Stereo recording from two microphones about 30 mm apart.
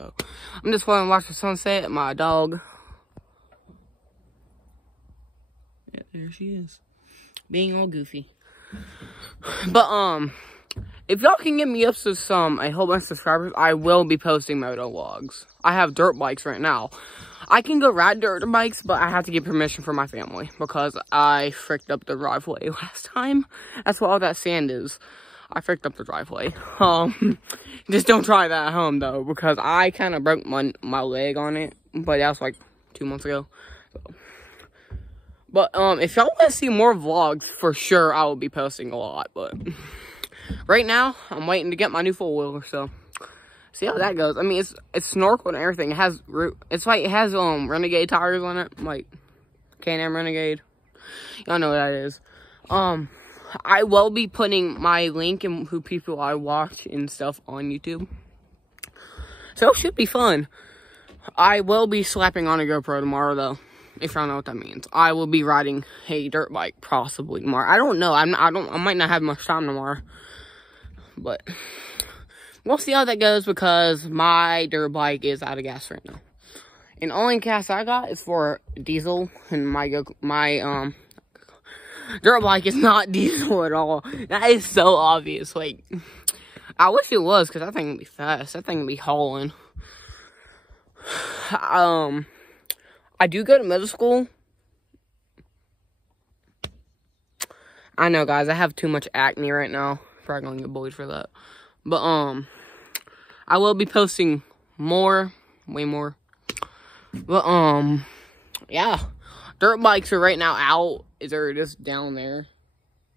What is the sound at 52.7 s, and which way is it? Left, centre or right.
Speech, left.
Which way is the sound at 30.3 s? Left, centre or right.
Left.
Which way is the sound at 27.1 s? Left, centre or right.
Left.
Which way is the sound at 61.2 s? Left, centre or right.
Left.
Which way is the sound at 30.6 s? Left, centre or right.
Left.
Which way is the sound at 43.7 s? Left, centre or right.
Left.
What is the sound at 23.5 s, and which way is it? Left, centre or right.
Speech, left.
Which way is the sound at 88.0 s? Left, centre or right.
Centre.